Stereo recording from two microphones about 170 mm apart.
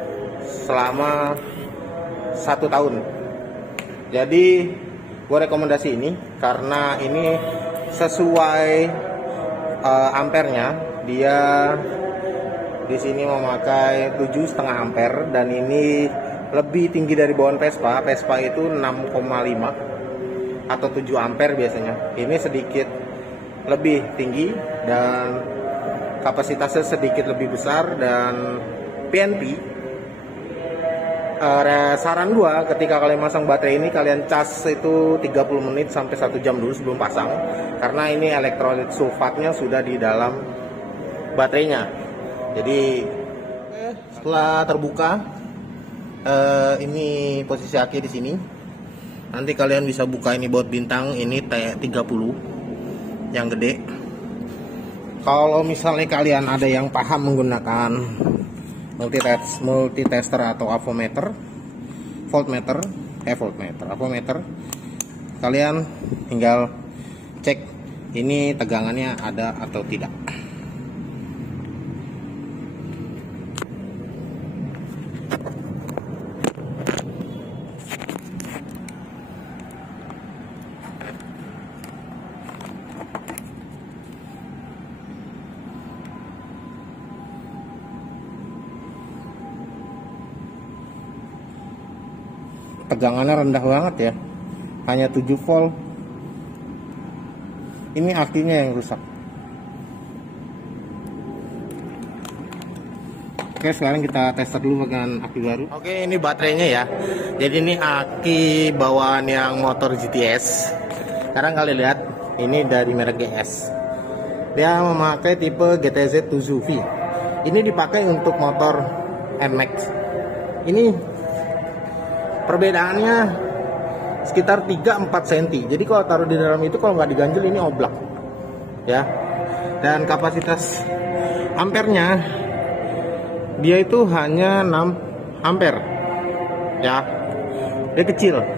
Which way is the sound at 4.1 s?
5° left (ahead or behind).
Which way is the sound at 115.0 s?
20° right (ahead or behind).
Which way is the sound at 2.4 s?
Centre (ahead or behind).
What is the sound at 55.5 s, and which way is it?
A man's voice, 10° left (ahead or behind).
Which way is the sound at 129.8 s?
Centre (ahead or behind).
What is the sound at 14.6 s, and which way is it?
Speech, 10° right (ahead or behind).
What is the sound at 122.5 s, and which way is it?
A man's voice, 20° right (ahead or behind).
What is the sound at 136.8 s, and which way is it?
A man's voice, 5° left (ahead or behind).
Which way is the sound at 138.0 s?
15° left (ahead or behind).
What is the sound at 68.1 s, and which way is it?
A man's voice, centre (ahead or behind).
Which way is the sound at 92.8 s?
15° right (ahead or behind).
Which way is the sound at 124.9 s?
20° right (ahead or behind).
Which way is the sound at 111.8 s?
10° right (ahead or behind).